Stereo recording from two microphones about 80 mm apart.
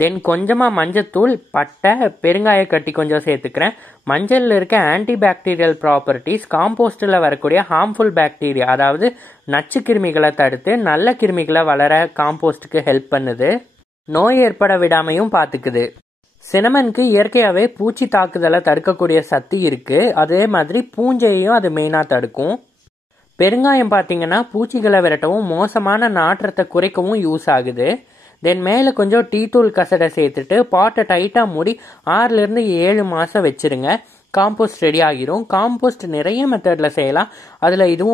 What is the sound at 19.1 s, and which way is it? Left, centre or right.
A woman's voice, left.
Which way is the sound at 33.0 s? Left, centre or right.
Left.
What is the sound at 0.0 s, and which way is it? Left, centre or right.
Speech, left.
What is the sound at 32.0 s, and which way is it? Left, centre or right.
Speech, left.